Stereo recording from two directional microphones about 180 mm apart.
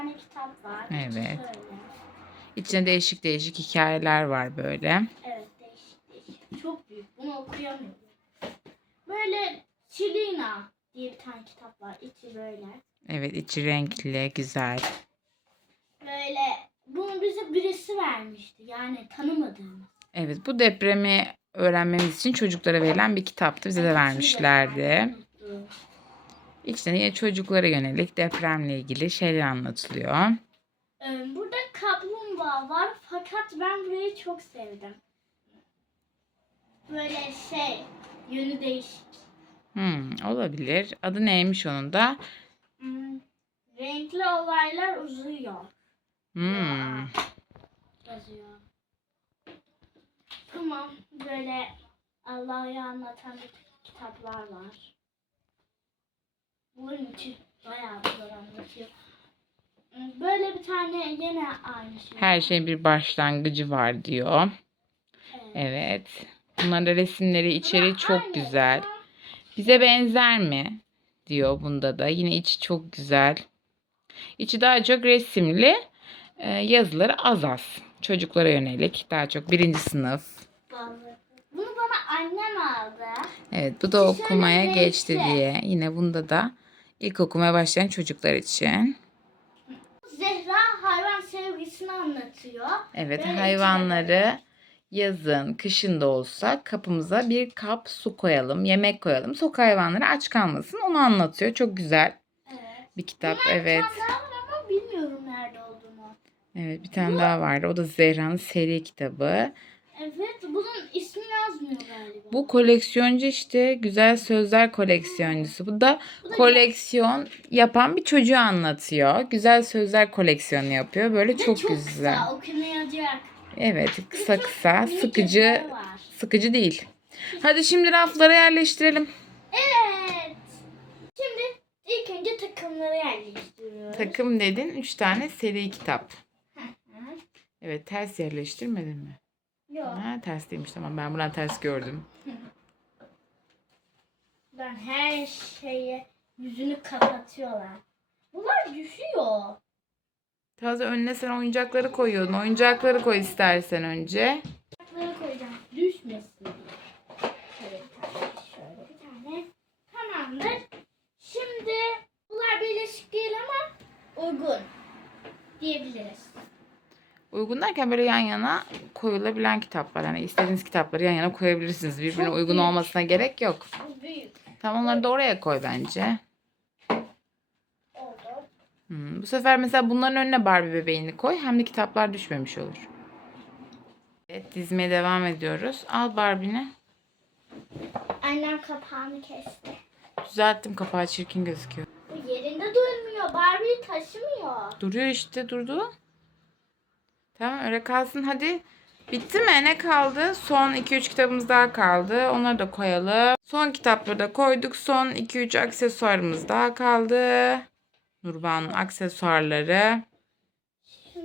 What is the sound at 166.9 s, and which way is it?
A woman's voice, 15° right (ahead or behind).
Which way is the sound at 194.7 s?
10° right (ahead or behind).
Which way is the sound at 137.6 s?
5° right (ahead or behind).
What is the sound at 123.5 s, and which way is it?
A woman's voice, 20° right (ahead or behind).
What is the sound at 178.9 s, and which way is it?
A woman's voice, 15° right (ahead or behind).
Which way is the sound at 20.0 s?
25° right (ahead or behind).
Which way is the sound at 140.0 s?
Centre (ahead or behind).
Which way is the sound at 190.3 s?
5° right (ahead or behind).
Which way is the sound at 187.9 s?
35° right (ahead or behind).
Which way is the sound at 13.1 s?
15° right (ahead or behind).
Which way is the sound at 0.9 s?
20° right (ahead or behind).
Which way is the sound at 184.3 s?
5° right (ahead or behind).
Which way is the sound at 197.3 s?
10° right (ahead or behind).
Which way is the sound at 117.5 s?
10° right (ahead or behind).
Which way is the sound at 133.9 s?
5° right (ahead or behind).